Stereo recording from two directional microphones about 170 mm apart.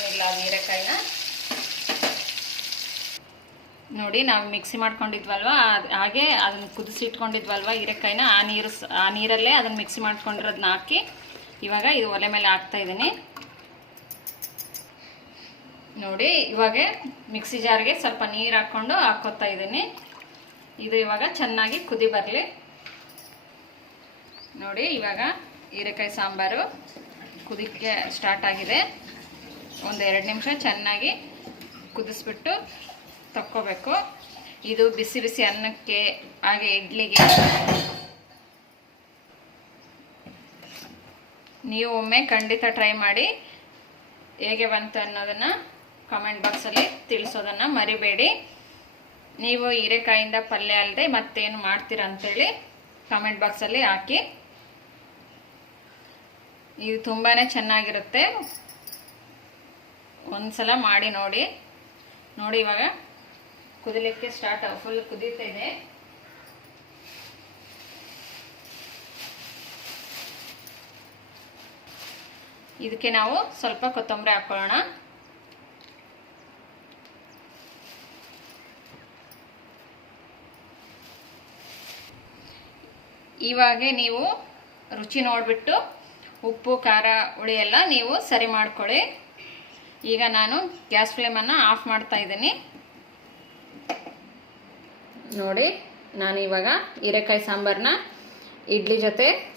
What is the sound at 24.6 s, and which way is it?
A woman's voice, 65° left (ahead or behind).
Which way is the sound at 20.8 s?
40° left (ahead or behind).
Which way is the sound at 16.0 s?
50° left (ahead or behind).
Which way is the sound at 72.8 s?
50° left (ahead or behind).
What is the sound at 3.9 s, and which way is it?
A woman's voice, 45° left (ahead or behind).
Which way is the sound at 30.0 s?
50° left (ahead or behind).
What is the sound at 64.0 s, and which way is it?
A woman's voice, 40° left (ahead or behind).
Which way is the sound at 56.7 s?
45° left (ahead or behind).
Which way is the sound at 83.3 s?
60° left (ahead or behind).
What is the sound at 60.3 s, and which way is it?
A woman's voice, 45° left (ahead or behind).